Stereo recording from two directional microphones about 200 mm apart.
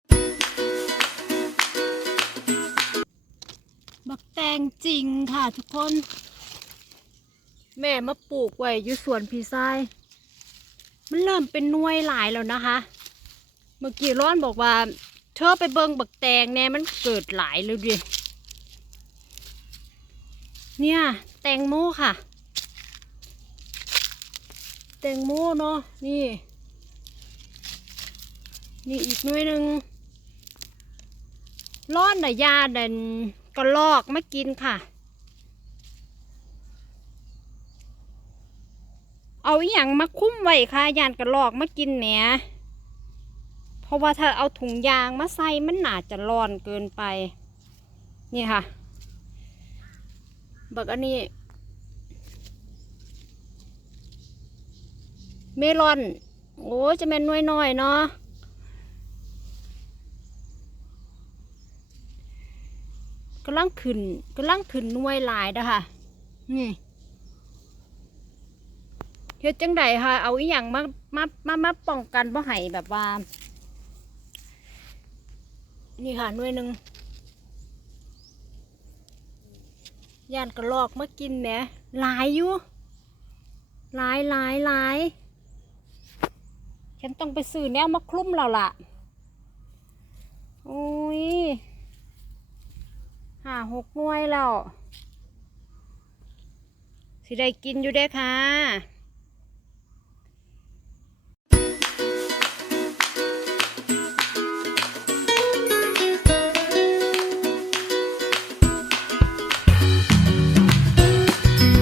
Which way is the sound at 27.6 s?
10° right (ahead or behind).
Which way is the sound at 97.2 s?
Centre (ahead or behind).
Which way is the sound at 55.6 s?
15° left (ahead or behind).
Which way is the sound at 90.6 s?
15° left (ahead or behind).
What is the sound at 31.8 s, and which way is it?
Speech, 20° left (ahead or behind).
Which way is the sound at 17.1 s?
15° left (ahead or behind).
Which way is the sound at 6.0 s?
15° left (ahead or behind).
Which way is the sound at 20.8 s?
5° left (ahead or behind).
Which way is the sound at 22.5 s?
15° right (ahead or behind).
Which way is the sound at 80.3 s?
5° right (ahead or behind).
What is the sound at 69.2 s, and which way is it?
Speech, 5° right (ahead or behind).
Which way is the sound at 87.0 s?
25° left (ahead or behind).